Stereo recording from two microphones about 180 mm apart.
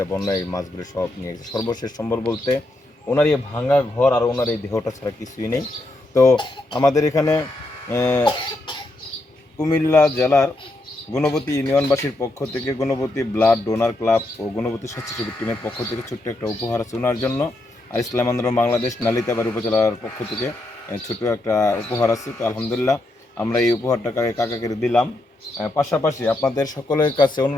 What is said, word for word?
বন্যা এই মাছগুলো সব নিয়ে গেছে। সর্বশেষ সম্বল বলতে ওনার এই ভাঙা ঘর আর ওনার এই দেহটা ছাড়া কিছুই নেই। তো আমাদের এখানে কুমিল্লা জেলার গুণবতী ইউনিয়নবাসীর পক্ষ থেকে গুণবতী ব্লাড ডোনার ক্লাব ও গুণবতী স্বেচ্ছাসেবী টিমের পক্ষ থেকে ছোট্ট একটা উপহার আছে ওনার জন্য, আর ইসলাম আন্দোলন বাংলাদেশ নালিতাবাড়ি উপজেলার পক্ষ থেকে ছোটো একটা উপহার আছে। তো আলহামদুলিল্লাহ আমরা এই উপহারটা কাকাকে দিলাম। পাশাপাশি আপনাদের সকলের কাছে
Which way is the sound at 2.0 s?
10° left (ahead or behind).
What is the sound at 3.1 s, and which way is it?
A man's voice, 10° left (ahead or behind).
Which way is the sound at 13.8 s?
15° left (ahead or behind).